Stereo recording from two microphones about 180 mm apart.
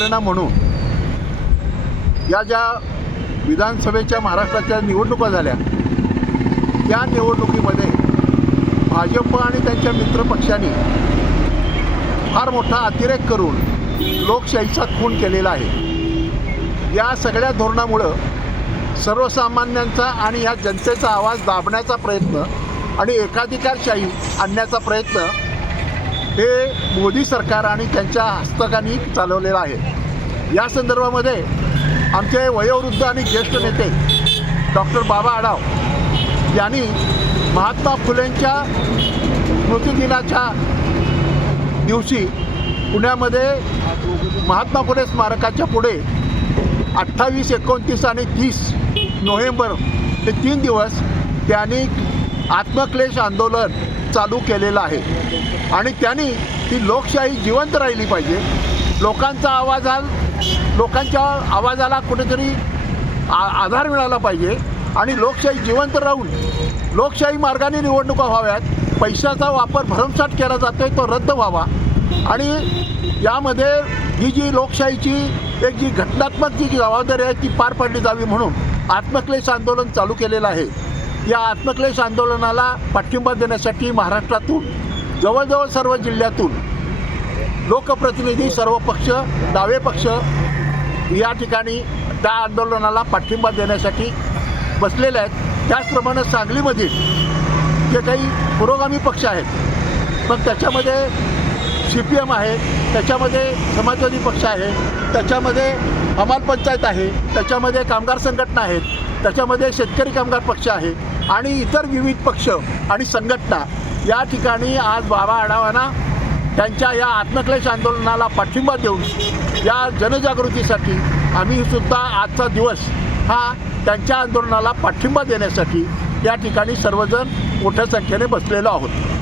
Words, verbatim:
म्हणून या ज्या विधानसभेच्या महाराष्ट्राच्या निवडणुका झाल्या त्या निवडणुकीमध्ये भाजप आणि त्यांच्या मित्रपक्षांनी फार मोठा अतिरेक करून लोकशाहीचा खून केलेला आहे। या सगळ्या धोरणामुळं सर्वसामान्यांचा आणि या जनतेचा आवाज दाबण्याचा प्रयत्न आणि एकाधिकारशाही आणण्याचा प्रयत्न हे मोदी सरकार आणि त्यांच्या हस्तकांनी चालवलेला आहे। या संदर्भामध्ये आमचे वयोवृद्ध आणि ज्येष्ठ नेते डॉक्टर बाबा आढाव यांनी महात्मा फुलेंच्या स्मृतिदिनाच्या दिवशी पुण्यामध्ये महात्मा फुले स्मारकाच्या पुढे अठ्ठावीस एकोणतीस आणि तीस नोव्हेंबर हे तीन दिवस त्यांनी आत्मक्लेश आंदोलन चालू केलेलं आहे आणि त्यांनी ती लोकशाही जिवंत राहिली पाहिजे। लोकांचा आवाज हा लोकांच्या आवाजाला कुठेतरी आधार मिळाला पाहिजे आणि लोकशाही जिवंत राहून लोकशाही मार्गाने निवडणुका व्हाव्यात। पैशाचा वापर भरमसाठ केला जातो आहे तो रद्द व्हावा आणि यामध्ये ही जी लोकशाहीची एक जी घटनात्मक जी जबाबदारी आहे ती पार पाडली जावी म्हणून आत्मक्लेश आंदोलन चालू केलेलं आहे। या आत्मक्लेश आंदोलनाला पाठिंबा देण्यासाठी महाराष्ट्रातून जवळजवळ सर्व जिल्ह्यातून लोकप्रतिनिधी सर्व पक्ष डावे पक्ष या ठिकाणी त्या आंदोलनाला पाठिंबा देण्यासाठी बसलेले आहेत। त्याचप्रमाणे सांगलीमधील जे काही पुरोगामी पक्ष आहेत मग त्याच्यामध्ये सी पी एम आहे, त्याच्यामध्ये समाजवादी पक्ष आहे, त्याच्यामध्ये हमाल पंचायत आहे, त्याच्यामध्ये कामगार संघटना आहेत, त्याच्यामध्ये शेतकरी कामगार पक्ष आहे आणि इतर विविध पक्ष आणि संघटना या ठिकाणी आज बाबा आढावांना त्यांच्या या आत्मक्लेश आंदोलनाला पाठिंबा देऊन या जनजागृतीसाठी आम्ही सुद्धा आजचा दिवस हा त्यांच्या आंदोलनाला पाठिंबा देण्यासाठी या ठिकाणी सर्वजण मोठ्या संख्येने बसलेलो आहोत।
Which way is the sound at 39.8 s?
10° left (ahead or behind).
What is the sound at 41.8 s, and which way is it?
Speech, 5° left (ahead or behind).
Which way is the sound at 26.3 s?
10° left (ahead or behind).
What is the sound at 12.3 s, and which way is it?
Speech, 5° left (ahead or behind).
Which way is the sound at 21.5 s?
5° left (ahead or behind).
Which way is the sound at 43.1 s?
10° left (ahead or behind).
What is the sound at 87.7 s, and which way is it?
Speech, 10° left (ahead or behind).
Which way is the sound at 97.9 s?
10° left (ahead or behind).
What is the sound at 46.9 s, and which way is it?
Speech, 5° left (ahead or behind).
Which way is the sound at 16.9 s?
5° left (ahead or behind).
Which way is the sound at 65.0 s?
10° left (ahead or behind).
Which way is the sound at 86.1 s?
10° left (ahead or behind).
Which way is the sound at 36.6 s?
5° left (ahead or behind).